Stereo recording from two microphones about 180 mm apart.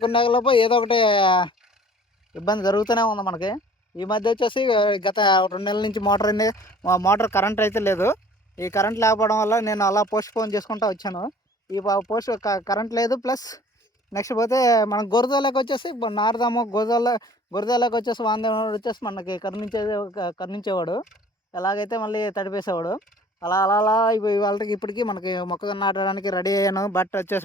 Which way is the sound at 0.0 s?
30° left (ahead or behind).